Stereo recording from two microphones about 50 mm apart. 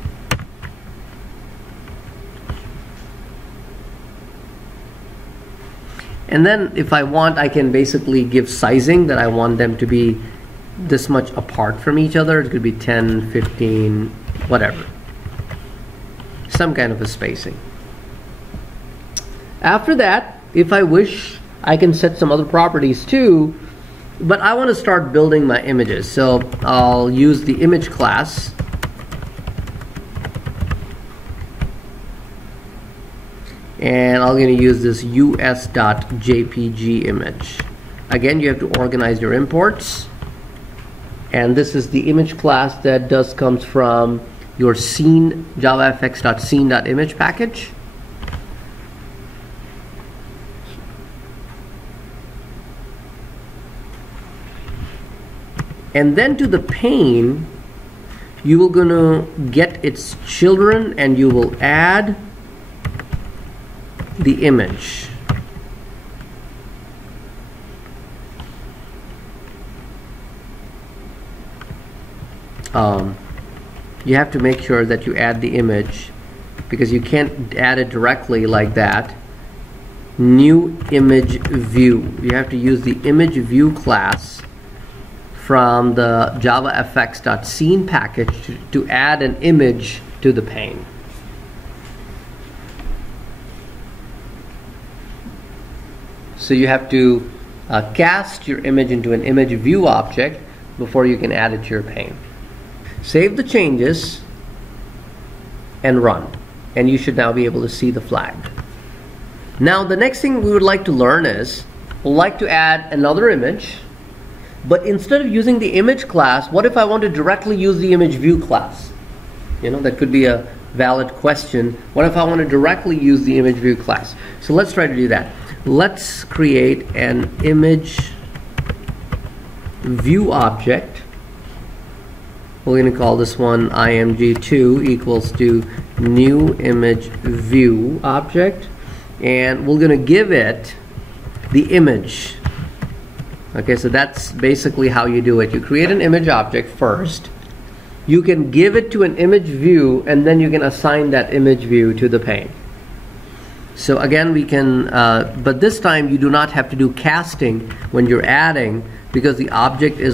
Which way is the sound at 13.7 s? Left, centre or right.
Centre.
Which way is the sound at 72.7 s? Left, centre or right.
Centre.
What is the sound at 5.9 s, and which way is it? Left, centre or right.
Speech, centre.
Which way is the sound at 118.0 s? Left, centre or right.
Centre.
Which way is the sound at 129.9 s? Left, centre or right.
Centre.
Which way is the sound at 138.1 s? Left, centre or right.
Centre.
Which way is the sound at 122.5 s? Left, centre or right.
Centre.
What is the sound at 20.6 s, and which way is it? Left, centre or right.
Speech, centre.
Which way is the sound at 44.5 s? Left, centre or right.
Centre.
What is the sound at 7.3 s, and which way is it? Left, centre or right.
Speech, centre.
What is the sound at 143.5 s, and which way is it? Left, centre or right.
Speech, centre.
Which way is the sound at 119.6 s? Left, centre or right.
Centre.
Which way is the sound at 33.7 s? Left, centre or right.
Centre.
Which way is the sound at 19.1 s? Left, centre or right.
Right.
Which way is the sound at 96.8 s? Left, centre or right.
Centre.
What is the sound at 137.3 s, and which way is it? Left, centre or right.
Speech, centre.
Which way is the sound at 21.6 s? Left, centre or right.
Right.